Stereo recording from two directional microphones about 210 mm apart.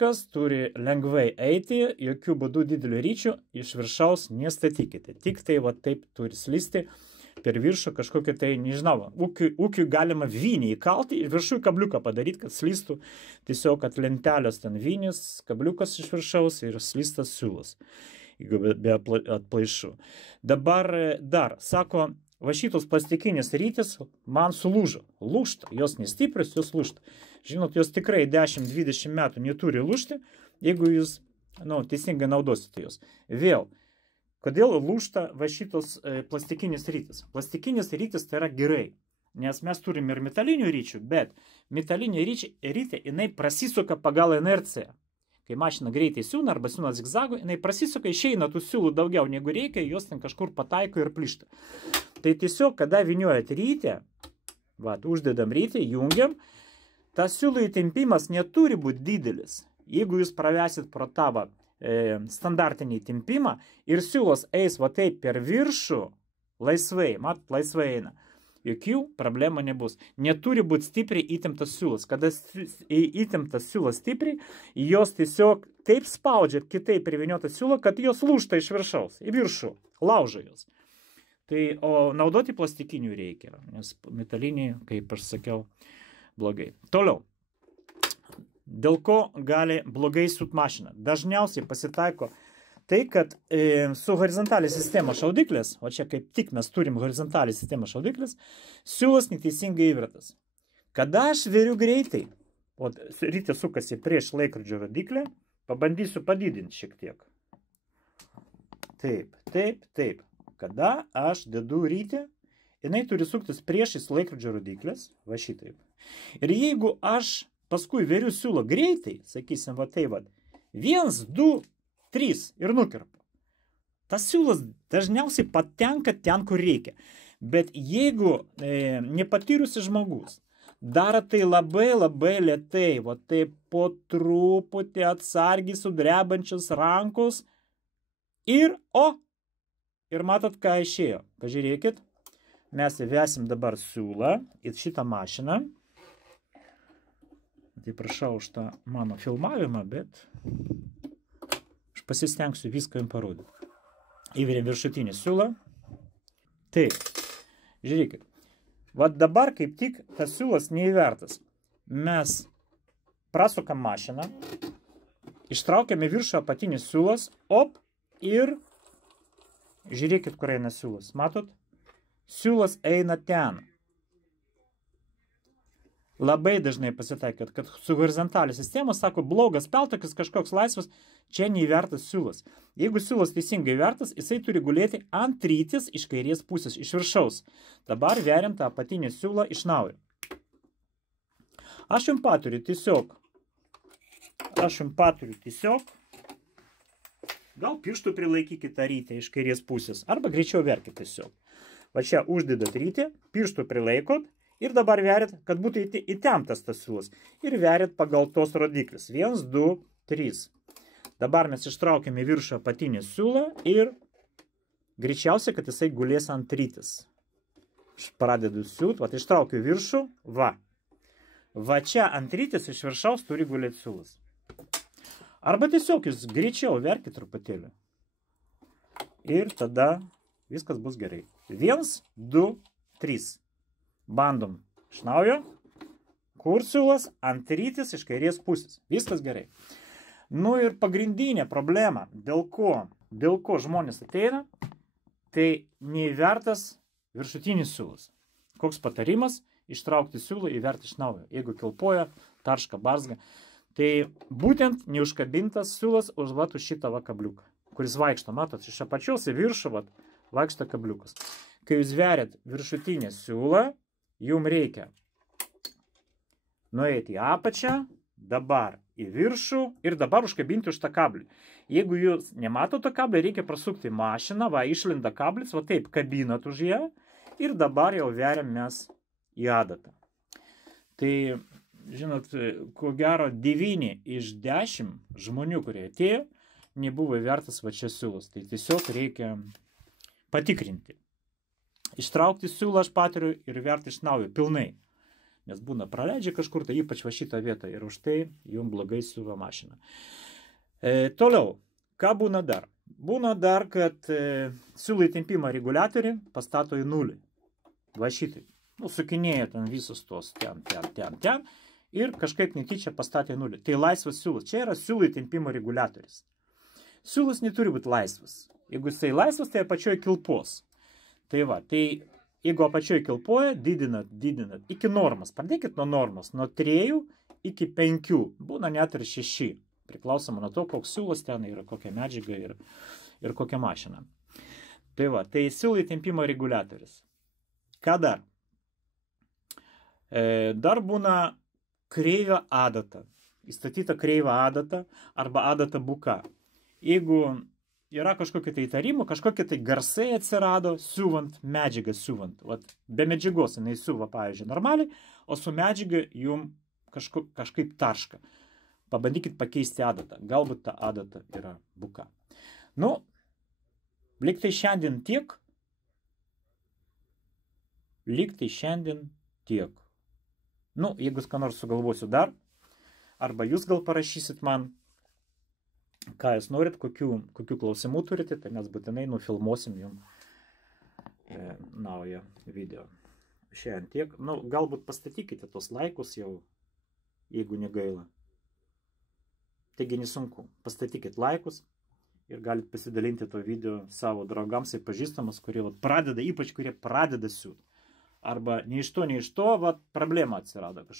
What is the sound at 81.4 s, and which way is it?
Speech, 60° right (ahead or behind).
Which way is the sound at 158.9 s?
20° right (ahead or behind).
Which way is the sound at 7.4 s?
35° right (ahead or behind).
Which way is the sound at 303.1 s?
15° right (ahead or behind).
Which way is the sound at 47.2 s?
25° right (ahead or behind).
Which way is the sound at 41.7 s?
25° right (ahead or behind).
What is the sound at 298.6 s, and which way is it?
Speech, 30° right (ahead or behind).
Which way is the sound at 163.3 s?
15° right (ahead or behind).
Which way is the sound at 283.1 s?
35° right (ahead or behind).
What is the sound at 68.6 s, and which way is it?
Speech, 25° right (ahead or behind).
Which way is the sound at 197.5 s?
55° right (ahead or behind).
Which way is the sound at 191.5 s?
25° right (ahead or behind).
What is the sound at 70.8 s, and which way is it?
Speech, 30° right (ahead or behind).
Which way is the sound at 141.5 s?
25° right (ahead or behind).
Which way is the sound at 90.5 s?
25° right (ahead or behind).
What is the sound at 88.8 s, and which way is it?
Speech, 35° right (ahead or behind).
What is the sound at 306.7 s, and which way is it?
Speech, 20° right (ahead or behind).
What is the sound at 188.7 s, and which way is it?
Speech, 20° right (ahead or behind).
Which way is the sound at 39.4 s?
35° right (ahead or behind).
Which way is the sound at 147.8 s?
50° right (ahead or behind).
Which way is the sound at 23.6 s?
20° right (ahead or behind).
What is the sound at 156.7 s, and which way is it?
Speech, 35° right (ahead or behind).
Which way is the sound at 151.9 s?
45° right (ahead or behind).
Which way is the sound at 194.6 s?
30° right (ahead or behind).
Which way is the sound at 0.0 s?
20° right (ahead or behind).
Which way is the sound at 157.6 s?
25° right (ahead or behind).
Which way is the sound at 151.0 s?
10° right (ahead or behind).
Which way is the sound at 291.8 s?
25° right (ahead or behind).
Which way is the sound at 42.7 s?
40° right (ahead or behind).